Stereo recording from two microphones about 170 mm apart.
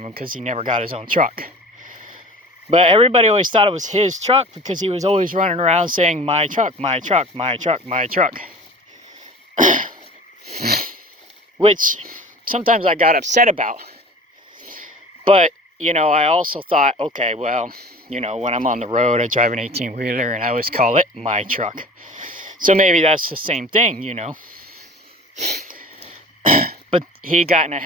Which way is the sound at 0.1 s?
55° right (ahead or behind).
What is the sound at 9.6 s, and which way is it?
Cough, 50° right (ahead or behind).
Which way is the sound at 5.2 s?
50° right (ahead or behind).